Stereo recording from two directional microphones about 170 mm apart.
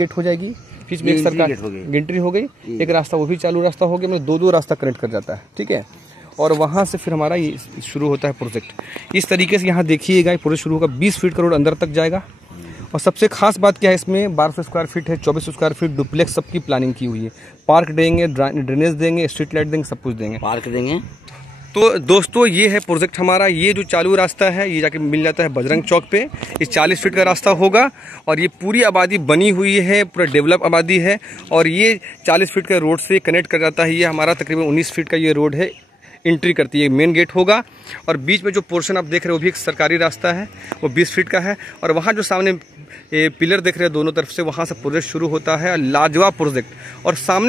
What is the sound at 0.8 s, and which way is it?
Speech, 45° right (ahead or behind).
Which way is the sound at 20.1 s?
5° right (ahead or behind).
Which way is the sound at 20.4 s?
30° left (ahead or behind).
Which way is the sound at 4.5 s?
20° right (ahead or behind).